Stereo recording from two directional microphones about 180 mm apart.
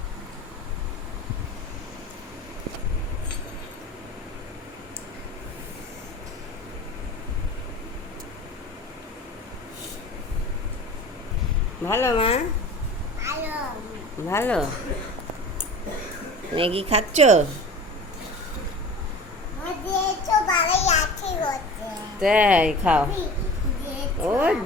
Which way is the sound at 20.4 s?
35° left (ahead or behind).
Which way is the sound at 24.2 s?
10° right (ahead or behind).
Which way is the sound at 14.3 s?
15° left (ahead or behind).